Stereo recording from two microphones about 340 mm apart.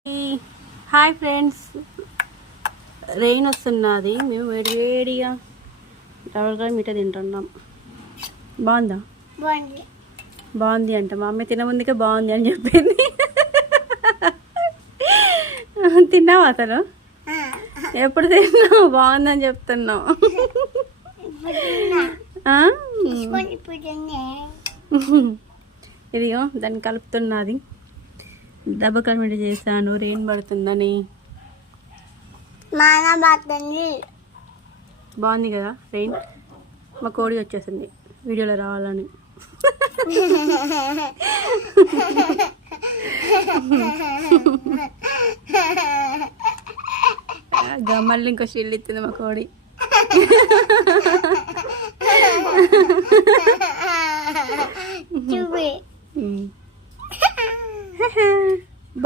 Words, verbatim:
Hi friends, rain వస్తున్నది. మేము వేడి వేడిగా డబల్గా మీట తింటున్నాం. బాగుందా? బాగుంది బాగుంది అంట. మా అమ్మ తినముందుకే బాగుంది అని చెప్పింది. తిన్నావు అసలు? ఎప్పుడు తిన్నావు? బాగుందని చెప్తున్నావు. ఇదిగో దాన్ని కలుపుతున్నది. దెబ్బ కమిటీ చేశాను. రెయిన్ పడుతుందని. బాగుంది కదా రెయిన్? మా కోడి వచ్చేసింది వీడియోలో రావాలని. మళ్ళీ ఇంకో షిల్లు ఇస్తుంది మా కోడి.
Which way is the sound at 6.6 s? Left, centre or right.
Right.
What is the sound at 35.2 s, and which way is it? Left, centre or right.
A woman's voice, centre.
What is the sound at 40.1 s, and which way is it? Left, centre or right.
Baby laughter, centre.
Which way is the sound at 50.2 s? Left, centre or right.
Centre.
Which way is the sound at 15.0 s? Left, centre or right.
Right.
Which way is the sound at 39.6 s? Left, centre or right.
Centre.